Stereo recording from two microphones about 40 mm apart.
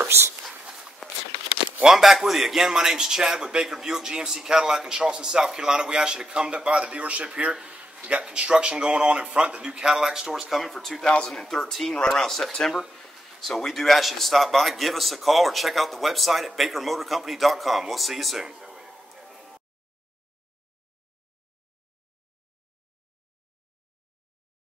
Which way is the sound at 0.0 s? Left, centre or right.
Right.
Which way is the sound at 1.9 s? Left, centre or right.
Centre.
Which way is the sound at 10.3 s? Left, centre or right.
Centre.